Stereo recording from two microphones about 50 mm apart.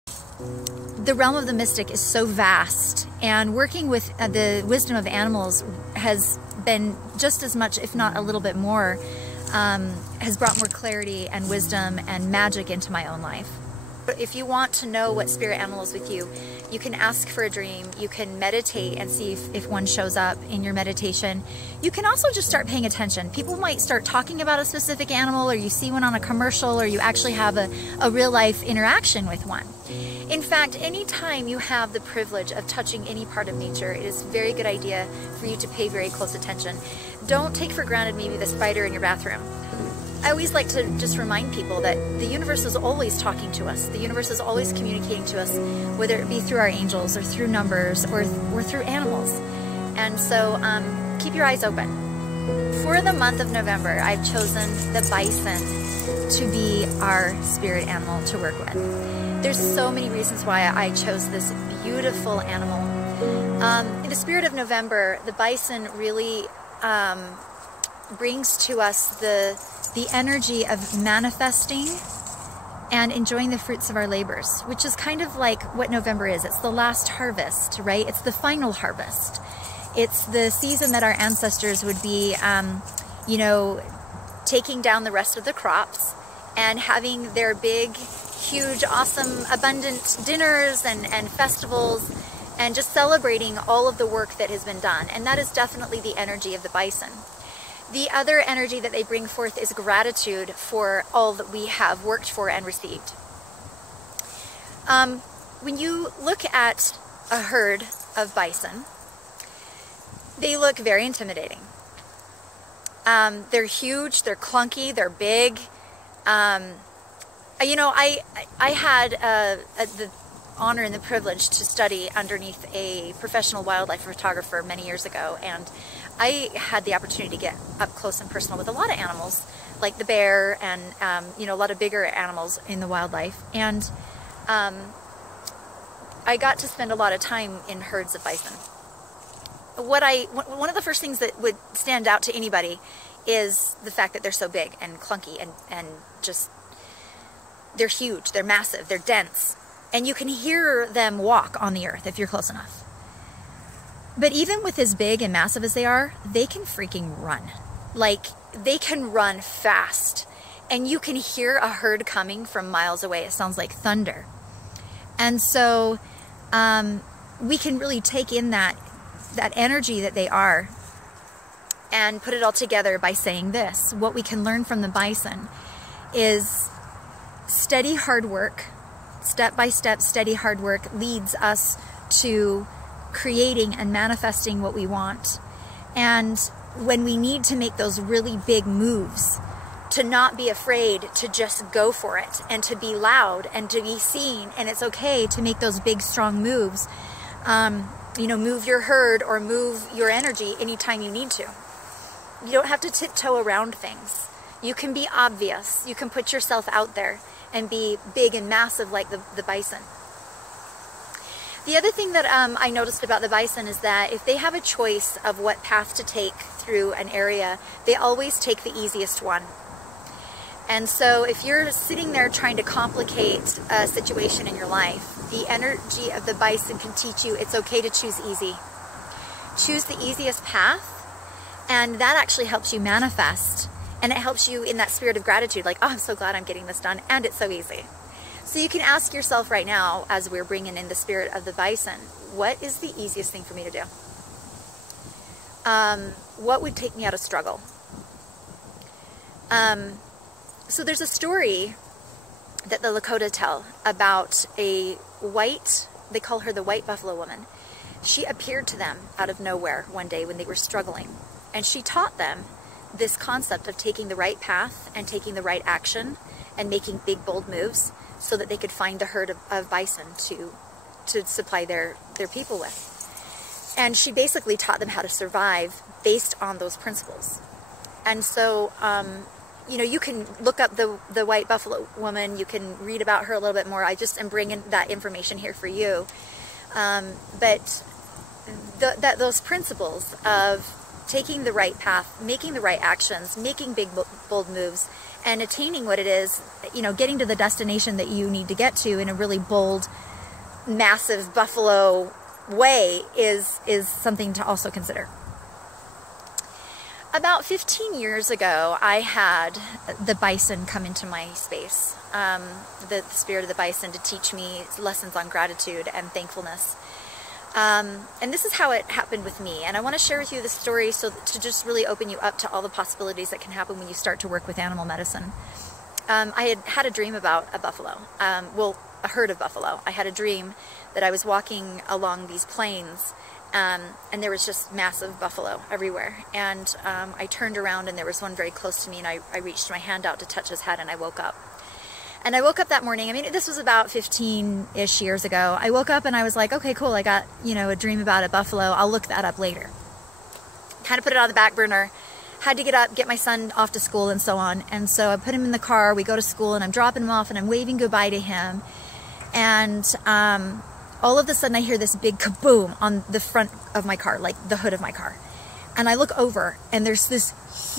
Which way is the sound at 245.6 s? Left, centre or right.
Right.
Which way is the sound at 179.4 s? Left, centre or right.
Right.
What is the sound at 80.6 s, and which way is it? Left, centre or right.
Speech, right.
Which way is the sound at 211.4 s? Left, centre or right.
Right.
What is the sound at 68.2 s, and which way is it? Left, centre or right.
Speech, right.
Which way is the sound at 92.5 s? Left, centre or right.
Right.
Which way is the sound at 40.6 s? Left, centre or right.
Right.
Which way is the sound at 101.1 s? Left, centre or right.
Right.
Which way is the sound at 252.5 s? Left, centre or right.
Right.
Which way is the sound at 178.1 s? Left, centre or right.
Centre.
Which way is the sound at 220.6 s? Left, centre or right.
Right.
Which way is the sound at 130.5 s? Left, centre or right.
Right.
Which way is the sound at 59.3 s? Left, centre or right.
Right.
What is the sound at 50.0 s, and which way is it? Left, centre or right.
Speech, right.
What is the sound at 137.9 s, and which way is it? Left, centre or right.
Speech, centre.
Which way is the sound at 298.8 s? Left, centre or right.
Right.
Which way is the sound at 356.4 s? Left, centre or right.
Right.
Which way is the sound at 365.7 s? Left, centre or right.
Right.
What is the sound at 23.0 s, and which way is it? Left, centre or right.
A woman's voice, right.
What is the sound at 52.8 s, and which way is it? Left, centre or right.
Speech, right.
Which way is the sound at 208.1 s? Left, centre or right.
Right.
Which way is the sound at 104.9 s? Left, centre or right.
Right.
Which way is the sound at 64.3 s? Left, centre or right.
Right.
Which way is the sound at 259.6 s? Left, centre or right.
Right.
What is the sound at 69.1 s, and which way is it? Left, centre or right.
Speech, right.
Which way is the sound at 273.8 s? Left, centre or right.
Right.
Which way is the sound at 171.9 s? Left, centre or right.
Right.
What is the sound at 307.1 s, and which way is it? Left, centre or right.
Speech, right.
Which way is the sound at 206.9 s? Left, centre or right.
Right.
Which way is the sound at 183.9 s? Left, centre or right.
Right.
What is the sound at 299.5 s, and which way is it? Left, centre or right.
Speech, right.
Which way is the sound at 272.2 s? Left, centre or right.
Right.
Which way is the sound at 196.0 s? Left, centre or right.
Right.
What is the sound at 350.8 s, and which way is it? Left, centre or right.
Speech, right.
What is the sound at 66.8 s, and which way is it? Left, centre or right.
Speech, right.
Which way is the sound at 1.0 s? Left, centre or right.
Centre.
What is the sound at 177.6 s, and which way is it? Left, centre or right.
A woman's voice, right.